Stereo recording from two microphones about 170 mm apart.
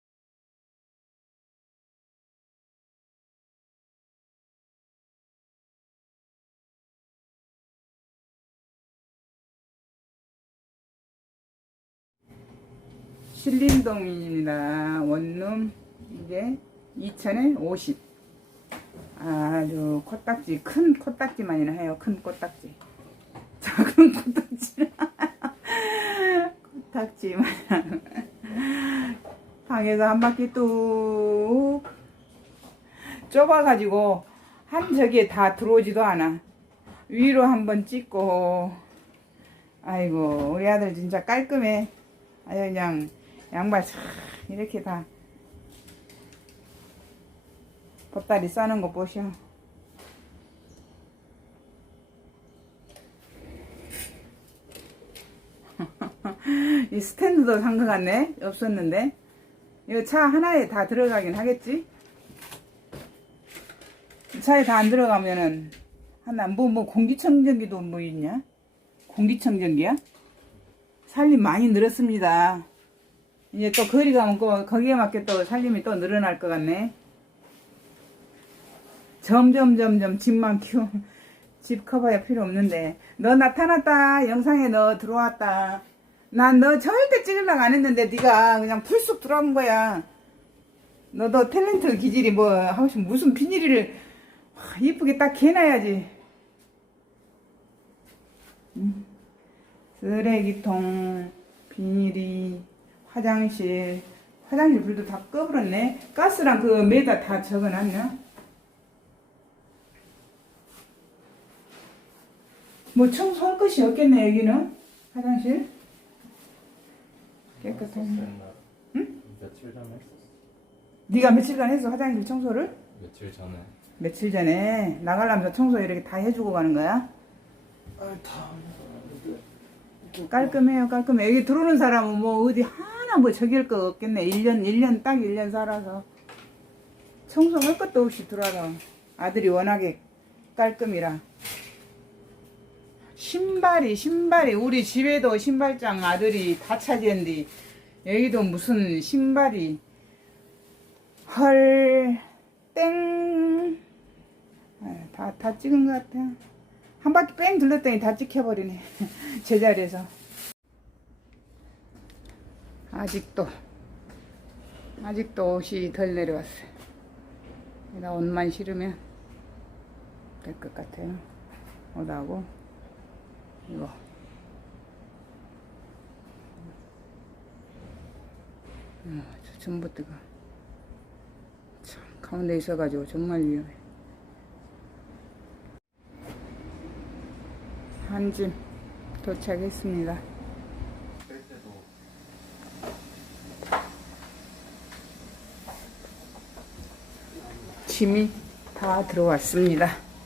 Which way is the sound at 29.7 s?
15° right (ahead or behind).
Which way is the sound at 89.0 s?
10° right (ahead or behind).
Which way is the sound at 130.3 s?
15° right (ahead or behind).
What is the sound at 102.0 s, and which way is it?
Speech, 15° right (ahead or behind).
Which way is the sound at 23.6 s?
15° right (ahead or behind).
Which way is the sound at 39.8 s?
15° right (ahead or behind).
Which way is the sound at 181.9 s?
Centre (ahead or behind).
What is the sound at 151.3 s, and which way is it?
Speech, 15° right (ahead or behind).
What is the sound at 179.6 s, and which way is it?
Speech, centre (ahead or behind).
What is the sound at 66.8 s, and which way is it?
Speech, 20° right (ahead or behind).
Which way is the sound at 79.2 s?
15° right (ahead or behind).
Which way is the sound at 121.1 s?
15° right (ahead or behind).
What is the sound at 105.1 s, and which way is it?
Speech, 15° right (ahead or behind).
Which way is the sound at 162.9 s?
5° right (ahead or behind).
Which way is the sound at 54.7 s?
55° left (ahead or behind).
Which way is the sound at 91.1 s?
15° right (ahead or behind).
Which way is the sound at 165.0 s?
Centre (ahead or behind).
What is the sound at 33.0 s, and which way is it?
A woman's voice, 10° right (ahead or behind).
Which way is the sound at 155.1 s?
15° right (ahead or behind).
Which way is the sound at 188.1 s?
10° right (ahead or behind).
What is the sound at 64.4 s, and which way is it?
Speech, 20° right (ahead or behind).